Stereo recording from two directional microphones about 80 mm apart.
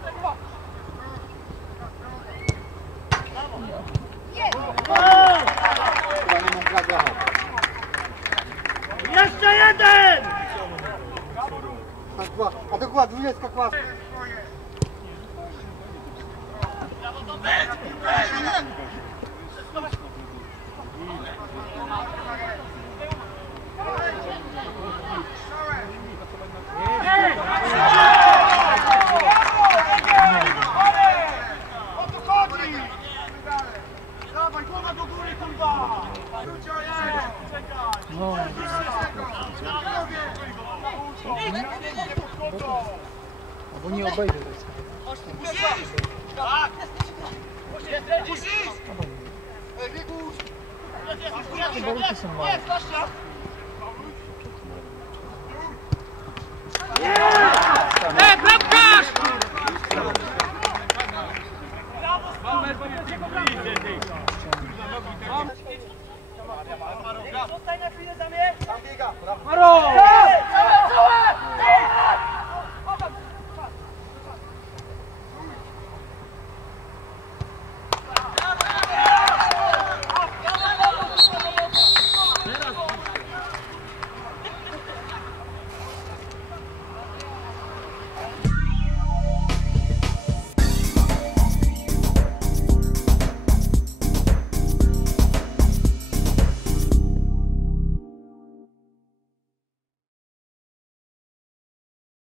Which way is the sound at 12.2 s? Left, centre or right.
Right.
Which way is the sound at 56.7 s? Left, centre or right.
Left.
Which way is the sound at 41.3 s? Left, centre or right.
Centre.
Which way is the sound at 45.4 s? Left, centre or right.
Left.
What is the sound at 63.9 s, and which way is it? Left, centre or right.
Chop, centre.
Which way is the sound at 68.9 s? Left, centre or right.
Right.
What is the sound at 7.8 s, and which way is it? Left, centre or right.
Run, left.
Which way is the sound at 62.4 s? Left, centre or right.
Right.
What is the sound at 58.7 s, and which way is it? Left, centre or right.
Run, right.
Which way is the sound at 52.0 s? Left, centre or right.
Centre.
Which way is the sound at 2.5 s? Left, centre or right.
Right.